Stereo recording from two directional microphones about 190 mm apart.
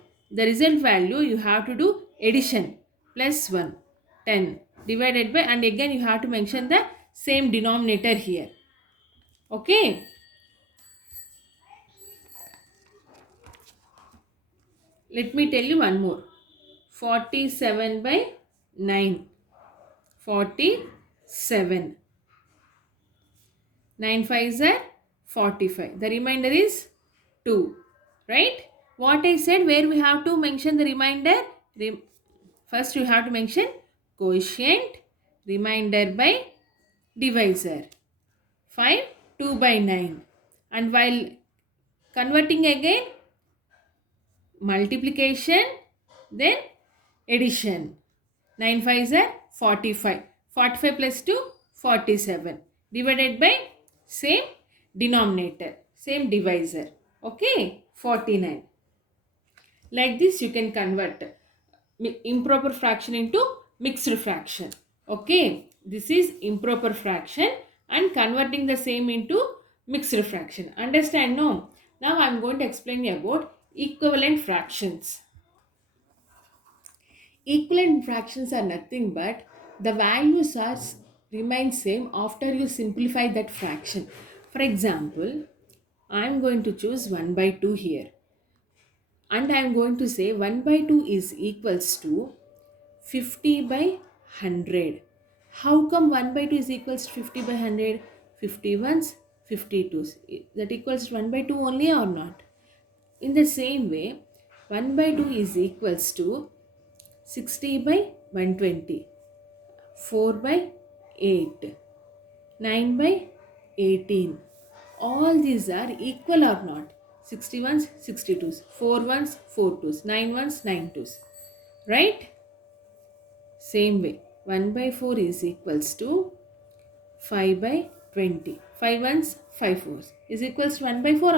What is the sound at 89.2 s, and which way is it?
Speech, 50° right (ahead or behind).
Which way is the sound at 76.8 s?
45° right (ahead or behind).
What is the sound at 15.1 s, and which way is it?
A woman's voice, 50° right (ahead or behind).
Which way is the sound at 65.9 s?
35° right (ahead or behind).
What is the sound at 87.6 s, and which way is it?
Speech, 50° right (ahead or behind).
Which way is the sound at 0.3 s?
50° right (ahead or behind).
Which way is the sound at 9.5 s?
35° right (ahead or behind).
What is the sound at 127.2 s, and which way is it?
A woman's voice, 50° right (ahead or behind).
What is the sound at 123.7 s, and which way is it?
A woman's voice, 50° right (ahead or behind).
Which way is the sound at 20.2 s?
50° right (ahead or behind).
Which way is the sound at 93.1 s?
50° right (ahead or behind).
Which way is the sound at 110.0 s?
50° right (ahead or behind).